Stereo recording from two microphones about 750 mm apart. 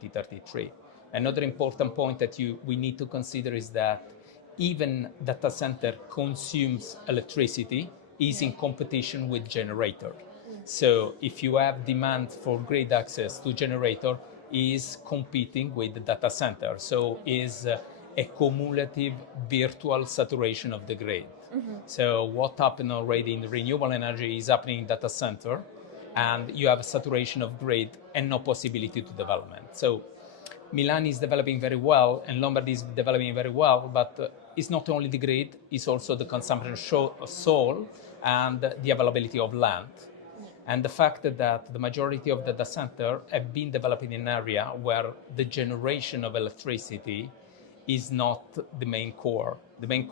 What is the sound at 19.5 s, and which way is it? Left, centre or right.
Speech, left.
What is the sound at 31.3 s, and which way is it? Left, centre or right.
Speech, left.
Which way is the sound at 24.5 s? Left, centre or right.
Left.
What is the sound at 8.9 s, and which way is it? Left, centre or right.
Speech, left.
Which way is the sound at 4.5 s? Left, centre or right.
Left.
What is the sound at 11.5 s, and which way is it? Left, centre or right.
Speech, left.